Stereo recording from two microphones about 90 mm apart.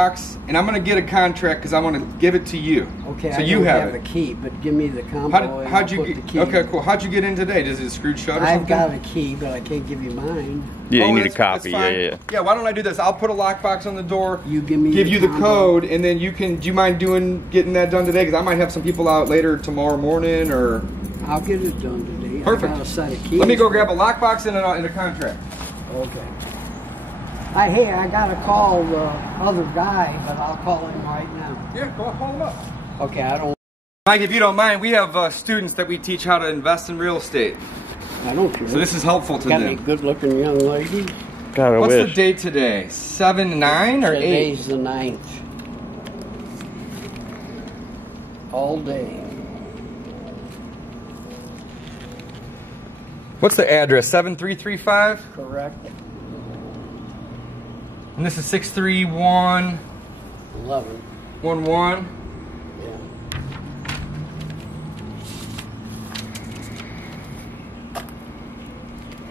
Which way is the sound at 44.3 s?
15° right (ahead or behind).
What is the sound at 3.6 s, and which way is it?
A man's voice, 10° right (ahead or behind).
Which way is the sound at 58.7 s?
15° left (ahead or behind).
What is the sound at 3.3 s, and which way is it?
A man's voice, 10° left (ahead or behind).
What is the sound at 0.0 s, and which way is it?
A man's voice, 10° left (ahead or behind).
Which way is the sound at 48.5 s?
15° right (ahead or behind).